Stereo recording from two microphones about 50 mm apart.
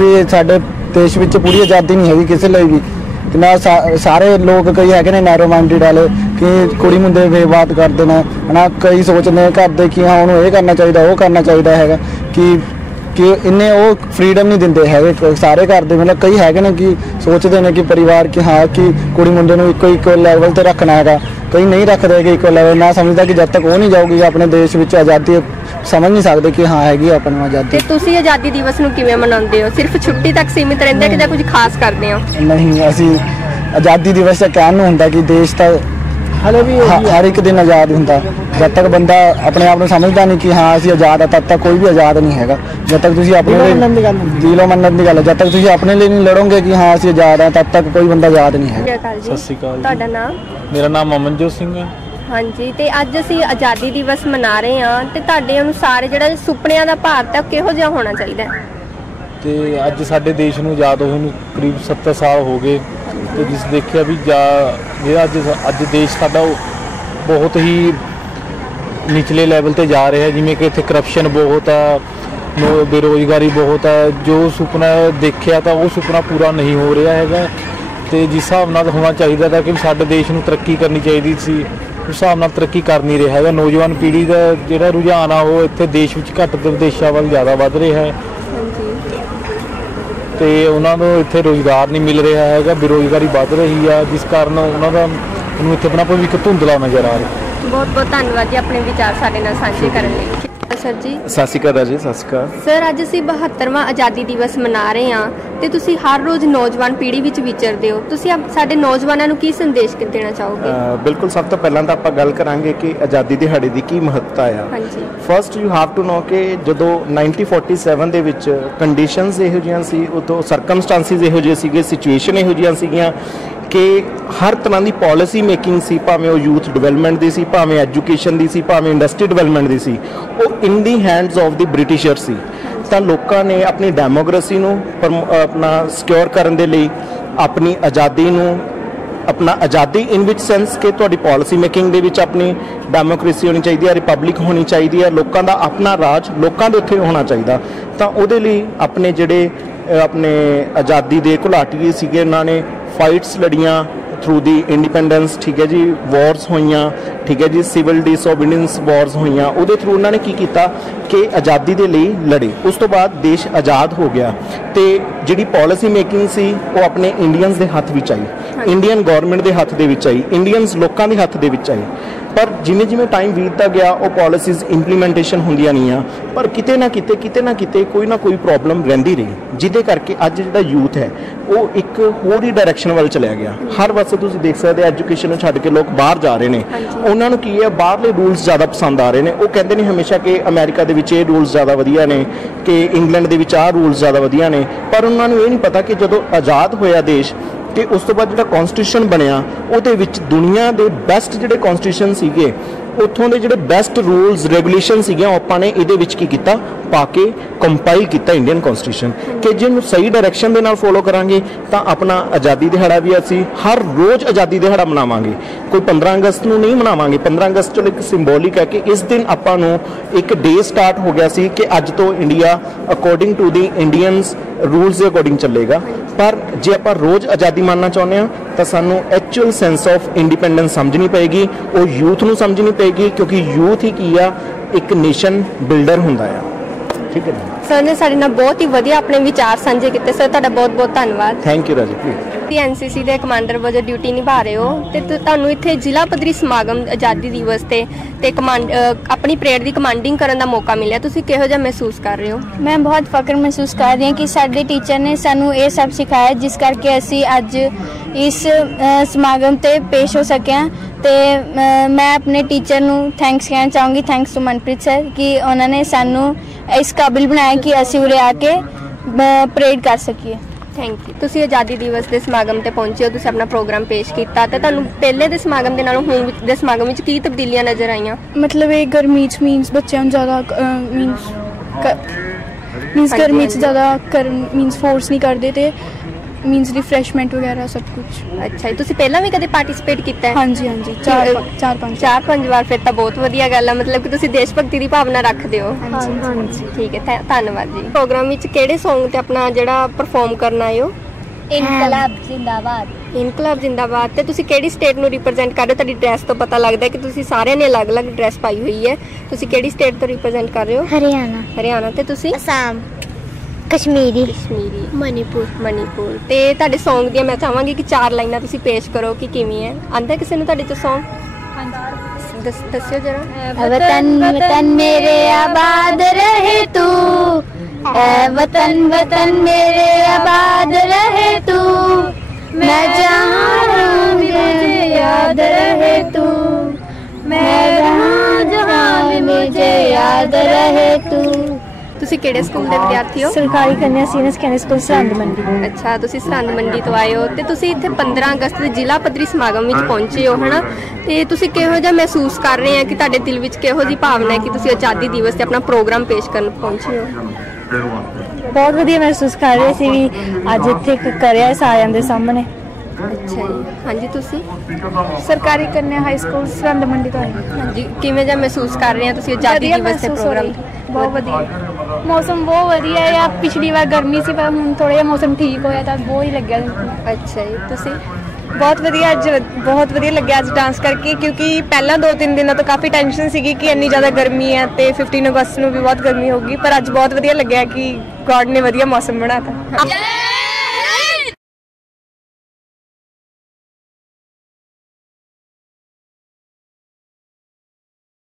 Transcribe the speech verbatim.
ਸਾਡੇ ਦੇਸ਼ ਵਿੱਚ ਪੂਰੀ ਆਜ਼ਾਦੀ ਨਹੀਂ ਹੈਗੀ ਕਿਸੇ ਲਈ ਵੀ ਤੇ ਨਾ ਸਾਰੇ ਲੋਕ ਕਈ ਹੈਗੇ ਨੇ ਨੈਰੋ ਮਾਈਂਡਡ ਵਾਲੇ ਕਿ ਕੁੜੀ ਮੁੰਡੇ ਬੇਬਾਤ ਕਰਦੇ ਨੇ ਹਨਾ। ਕਈ ਸੋਚਦੇ ਘਰ ਦੇ ਕਿ ਹਾਂ ਉਹਨੂੰ ਇਹ ਕਰਨਾ ਚਾਹੀਦਾ ਉਹ ਕਰਨਾ ਚਾਹੀਦਾ ਹੈਗਾ ਕਿ कि इन्हें वो फ्रीडम नहीं देंगे है सारे घर दे मतलब कई है कि सोचते हैं कि परिवार कि हाँ कि कुड़ी मुंडे नूं इक्को इक्को लैवल ते रखना है। कई नहीं रखते कि इक्को लैवल मैं समझदा कि जब तक वो नहीं जाऊगी अपने देश में आज़ादी समझ नहीं सकते कि हाँ हैगी अपनी आज़ादी। तुसीं आज़ादी दिवस नूं किवें मनाउंदे हो? सिर्फ छुट्टी तक सीमित रहिंदा कि कुछ खास करदे हो? नहीं असीं आज़ादी दिवस कहण नूं हुंदा कि देश ता हले भी हर एक दिन आज़ाद होंदा। जब तक बंदा अपने आप को समझदा नहीं कि हाँ असीं आज़ाद है तब तक कोई भी आज़ाद नहीं है। जब तक तुसीं अपने दिलों मन्नत की गल जब तक तुसीं अपने लिए नहीं लड़ोगे कि हाँ असीं आज़ाद हैं तब तक कोई बंदा आज़ाद नहीं है। सत श्री अकाल। तुहाडा नाम? मेरा नाम अमनजोत सिंह है। हाँ जी, तो अज असीं आज़ादी दिवस मना रहे हैं तो तुहाडे अनुसार जिहड़ा सुपनिਆਂ ਦਾ ਭਾਰਤ है किहो जिहा होना चाहिए? तो अज साडे देश नूं आज़ाद होए नूं करीब सत्तर साल हो गए तो जिस देखिया भी जा ਜਿਹੜਾ ਅੱਜ ਅੱਜ ਦੇਸ਼ ਸਾਡਾ ਬਹੁਤ ਹੀ ਨਿਚਲੇ ਲੈਵਲ ਤੇ ਜਾ ਰਿਹਾ ਹੈ। ਜਿਵੇਂ ਕਿ ਇੱਥੇ ਕਰਪਸ਼ਨ ਬਹੁਤ ਆ, ਬੇਰੋਜ਼ਗਾਰੀ ਬਹੁਤ ਆ। ਜੋ ਸੁਪਨਾ ਦੇਖਿਆ ਤਾਂ ਉਹ ਸੁਪਨਾ ਪੂਰਾ ਨਹੀਂ ਹੋ ਰਿਹਾ ਹੈਗਾ ਤੇ ਜਿਸ ਹਿਸਾਬ ਨਾਲ ਹੋਣਾ ਚਾਹੀਦਾ ਤਾਂ ਕਿ ਸਾਡੇ ਦੇਸ਼ ਨੂੰ ਤਰੱਕੀ ਕਰਨੀ ਚਾਹੀਦੀ ਸੀ ਉਸ ਹਿਸਾਬ ਨਾਲ ਤਰੱਕੀ ਕਰ ਨਹੀਂ ਰਿਹਾ ਹੈਗਾ। ਨੌਜਵਾਨ ਪੀੜ੍ਹੀ ਦਾ ਜਿਹੜਾ ਰੁਝਾਨ ਆ ਉਹ ਇੱਥੇ ਦੇਸ਼ ਵਿੱਚ ਘੱਟ ਤੇ ਵਿਦੇਸ਼ਾਂ ਵੱਲ ਜ਼ਿਆਦਾ ਵੱਧ ਰਿਹਾ ਹੈ ਤੇ ਉਹਨਾਂ ਨੂੰ ਇੱਥੇ ਰੁਜ਼ਗਾਰ ਨਹੀਂ ਮਿਲ ਰਿਹਾ ਹੈਗਾ। ਬੇਰੋਜ਼ਗਾਰੀ ਵੱਧ ਰਹੀ ਆ ਜਿਸ ਕਾਰਨ ਉਹਨਾਂ ਦਾ ਉਹਨੂੰ ਇੱਥੇ ਆਪਣਾ ਭਵਿੱਖ ਧੁੰਦਲਾ ਨਜ਼ਰ ਆ ਰਿਹਾ। ਬਹੁਤ ਬਹੁਤ ਧੰਨਵਾਦ ਜੀ ਆਪਣੇ ਵਿਚਾਰ ਸਾਡੇ ਨਾਲ ਸਾਂਝੇ ਕਰਨ ਲਈ। सर जी सत श्री अकाल जी। सत श्री अकाल सर। अज असीं बहत्तरवां आज़ादी दिवस मना रहे हैं तो तुसीं हर रोज़ नौजवान पीढ़ी विच विचरदे हो, तुसीं साडे नौजवानों नूं की संदेश देना चाहोगे? बिल्कुल, सब तो पहलां तां आपां गल करांगे कि आज़ादी दिहाड़े दी की महत्ता है। हाँ जी। First you have to know कि जदों नाइनटीन फोर्टी सैवन दे विच कंडीशनस इहो जिहियां सी, उतों सरकमस्टांसिस इहो जिहे सीगे, सिचुएशन इहो जिहियां सीगियां कि हर तरह की पॉलिसी मेकिंग सी, भावें वो यूथ डिवेलपमेंट दी सी, भावें एजुकेशन दी सी, भावें इंडस्ट्री डिवेलपमेंट दी सी, वो इन दी हैंड्स ऑफ द ब्रिटिशर सी। तो लोगों ने अपनी डेमोक्रेसी नूं अपना सिक्योर करने दे लई अपनी आज़ादी नूं अपना आज़ादी इन विच सेंस कि तुहाडी पॉलिसी मेकिंग दे विच अपनी डेमोक्रेसी होनी चाहिए, रिपब्लिक होनी चाहिए, लोगों का अपना राज लोगों के उत्थे होना चाहिए। तो उहदे लई अपने जिहड़े अपने आज़ादी दे घुलाटी सीगे उन्होंने फाइट्स लड़ियाँ थ्रू दी इंडिपेंडेंस, ठीक है जी, वॉर्स होइयां, ठीक है जी, सिविल डिसओबीडियंस वॉर्स होइयां, उहदे थ्रू उन्होंने की किया कि आज़ादी दे लई लड़े। उस तो बाद देश आज़ाद हो गया तो जिहड़ी पॉलिसी मेकिंग सी वो अपने इंडियंस के हत्थ विच आई, इंडियन गौरमेंट के हत्थ दे विच आई, इंडियंस लोगों के हत्थ दे विच आई। पर जिमें जिमें टाइम बीतता गया वो पॉलिसीज़ इंप्लीमेंटेशन होंदियां नहीं आ, पर किते ना किते किते ना किते कोई ना कोई प्रॉब्लम रहिंदी रही जिहदे करके अज जिहड़ा यूथ है वो एक होर ही डायरैक्शन वाल चलिया गया। हर पासे तुसीं देख सकते एजुकेशन छड्ड के लोग बाहर जा रहे हैं, उन्हां नूं की है बाहरले रूल्स ज़्यादा पसंद आ रहे हैं। वो कहते हैं हमेशा कि अमेरिका दे विच ये रूल्स ज़्यादा वधिया ने, कि इंग्लैंड दे विच आ रूल्स ज़्यादा वधिया ने, पर उन्हां नूं ये नहीं पता कि जदों आज़ाद होया देश कि उस तो बाद जो कॉन्स्टिट्यूशन बनया उहदे विच दुनिया के बेस्ट जिहड़े कॉन्स्टिट्यूशन सीगे उत्थों के जिहड़े बेस्ट रूल्स रेगूलेशन सीगे आपां ने इहदे विच की कीता पा के कंपाइल किया इंडियन कॉन्स्टिट्यूशन कि जिन्होंने सही डायरैक्शन दे नाल फॉलो करांगे तो अपना आज़ादी दिहाड़ा भी असीं हर रोज़ आज़ादी दिहाड़ा मनावांगे। कोई पंद्रह अगस्त नूं नहीं मनावांगे। पंद्रह अगस्त चलो एक सिंबोलिक है कि इस दिन आपां नूं एक डे स्टार्ट हो गया सी कि अज तो India according to the Indians rules के अकॉर्डिंग चलेगा। पर जे आपां रोज़ आज़ादी मानना चाहुंदे हां तो सानू एक्चुअल सेंस ऑफ इंडिपेंडेंस समझनी पेगी, वो यूथ नूं समझनी पेगी, क्योंकि यूथ ही की आ एक नेशन बिल्डर हुंदा है। ठीक है सर ने साडे नाल बहुत ही वधिया अपने विचार साझे किए। सर तुहाडा बहुत बहुत धन्नवाद। थैंक यू राजी। प्लीज एनसीसी के कमांडर वजों ड्यूटी निभा रहे हो तो तुहानू इत्थे जिला पद्धरी समागम आज़ादी दिवस ते ते कमांड अपनी परेड की कमांडिंग करने का मौका मिले, तुसीं किहो जिहा महसूस कर रहे हो? मैं बहुत फख्र महसूस कर रही हूँ कि साडे टीचर ने सानू ये सब सिखाया जिस करके असीं अज इस समागम ते पेश हो सके हैं। तो मैं अपने टीचर नू थैंक्स कहना चाहूँगी, थैंक्स टू मनप्रीत सर कि उन्होंने सानू इस काबिल बनाया कि असीं उरे आके परेड कर सकीए। Thank you. तुसीं आज़ादी दिवस के समागम ते पहुंचे हो, तुसीं अपना प्रोग्राम पेश किया, तो तुहानू पहले दे समागम दे नालों हुण दे समागम विच की तब्दीलियां नज़र आईयां? मतलब ये गर्मी च मीनस बच्चों ज़्यादा मीनस मीनस गर्मी च ज़्यादा कर मीनस फोर्स नहीं करते थे, मीनस रिफ्रैशमेंट वगैरह सब कुछ। अच्छा जी, तुसीं पहला भी कदे पार्टिसिपेट किया है? हाँ जी हाँ जी, चार चार पाँच चार पाँच बार। फिर तो बहुत वधिया गल है, मतलब कि तुसीं देश भगती की भावना रखते हो। हाँ जी हाँ जी, ठीक है, धन्नवाद जी। प्रोग्राम में किहड़े सॉन्ग ते अपना जिहड़ा परफॉर्म करना आए हो? इनकलाब जिंदाबाद। इनकलाब जिंदाबाद। ते तुसीं किहड़ी स्टेट नूं रिप्रजेंट कर रहे हो? तुहाडी ड्रैस तो पता लगदा है कि तुसीं सारिਆਂ ने अलग अलग ड्रैस पाई हुई है। तुसीं किहड़ी स्टेट तो रिप्रजेंट कर रहे हो? हरियाणा। हरियाणा। ते तुसीं? असम। कश्मीरी। कश्मीरी। मणिपुर। मणिपुर। ते तुहाडे सॉन्ग दी मैं चाहांगी कि चार लाइनां तुसीं पेश करो कि किवें है। आंदा किसी नूं तुहाडे च सॉन्ग? दस दस्सियो जरा। वतन वतन मेरे आबाद रहे तू, ऐ वतन वतन मेरे आबाद रहे तू, मैं जहाँ रहूं मुझे याद रहे तू, मैं जहाँ जहाँ मुझे याद रहे तू। तुसीं किहड़े स्कूल दे विद्यार्थी हो? सरकारी कन्या सीनियर सैकेंडरी स्कूल सरहंद मंडी। अच्छा, तुसीं सरहंद मंडी तो आए हो ते तुसीं इत्थे पंद्रह अगस्त के जिला पद्धरी समागम विच पहुंचे हो, है ना? ते तुसीं किहो जिहा महसूस कर रहे हैं कि तुहाडे दिल विच किहो जी भावना है कि तुसीं आज़ादी दिवस ते अपना प्रोग्राम पेश करन पहुंचे हो? बहुत वधिया महसूस कर रहे सी भी अज इत्थे करिया सारिਆਂ ਦੇ सामने। अच्छा जी। हाँ जी, तुसी? सरकारी कन्या हाई स्कूल सरहंद मंडी तो आए। हाँ जी, किवें जिहा महसूस कर रहे हैं तुसीं आज़ादी दिवस के प्रोग्राम? बहुत वधिया, मौसम बहुत वधिया है। पिछली बार गर्मी सी पर हुण थोड़ा जिहा मौसम ठीक होया तां बहुत ही लग्या। अच्छा जी, तुसी? बहुत वधिया, अज बहुत वधिया लग्या अज डांस करके, क्योंकि पहला दो तीन दिनों तो काफ़ी टेंशन सी कि इन्नी ज़्यादा गर्मी है तो फिफ्टीन अगस्त में भी बहुत गर्मी होगी, पर अज बहुत वधिया लग्या कि गॉड ने वधिया मौसम बनाता।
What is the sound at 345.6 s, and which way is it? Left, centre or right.
A woman's voice, centre.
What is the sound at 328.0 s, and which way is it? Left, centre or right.
Female singing, centre.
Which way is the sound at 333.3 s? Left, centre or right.
Centre.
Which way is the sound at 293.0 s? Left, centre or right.
Centre.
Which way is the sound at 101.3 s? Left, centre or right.
Centre.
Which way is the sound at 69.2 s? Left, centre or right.
Centre.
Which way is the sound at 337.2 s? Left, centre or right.
Left.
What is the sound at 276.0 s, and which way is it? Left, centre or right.
A woman's voice, left.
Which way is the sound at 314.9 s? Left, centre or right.
Centre.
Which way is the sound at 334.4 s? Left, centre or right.
Centre.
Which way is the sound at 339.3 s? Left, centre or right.
Centre.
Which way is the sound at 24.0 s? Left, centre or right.
Right.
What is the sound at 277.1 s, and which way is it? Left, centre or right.
A woman's voice, left.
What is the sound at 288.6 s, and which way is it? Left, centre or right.
Speech, centre.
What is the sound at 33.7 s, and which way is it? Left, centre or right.
Speech, centre.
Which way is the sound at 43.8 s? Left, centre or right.
Centre.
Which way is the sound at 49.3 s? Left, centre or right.
Centre.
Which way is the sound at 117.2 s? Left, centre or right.
Centre.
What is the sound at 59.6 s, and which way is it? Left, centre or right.
A man's voice, centre.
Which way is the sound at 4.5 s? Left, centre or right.
Centre.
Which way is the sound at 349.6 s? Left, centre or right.
Centre.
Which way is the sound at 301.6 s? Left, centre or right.
Right.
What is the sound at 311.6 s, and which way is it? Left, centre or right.
Speech, centre.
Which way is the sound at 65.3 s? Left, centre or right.
Left.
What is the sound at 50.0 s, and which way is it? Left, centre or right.
Speech, left.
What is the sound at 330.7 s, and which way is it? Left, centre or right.
A woman's voice, centre.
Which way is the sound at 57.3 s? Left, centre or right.
Left.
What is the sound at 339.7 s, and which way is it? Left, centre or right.
Child singing, centre.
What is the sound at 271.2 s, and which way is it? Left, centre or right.
Speech, centre.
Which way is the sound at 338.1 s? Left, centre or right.
Left.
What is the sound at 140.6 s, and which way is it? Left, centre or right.
Speech, centre.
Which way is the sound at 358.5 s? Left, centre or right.
Centre.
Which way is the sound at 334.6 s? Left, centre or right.
Left.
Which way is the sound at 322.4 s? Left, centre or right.
Centre.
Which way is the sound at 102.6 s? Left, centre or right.
Centre.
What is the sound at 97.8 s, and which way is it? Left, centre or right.
Speech, left.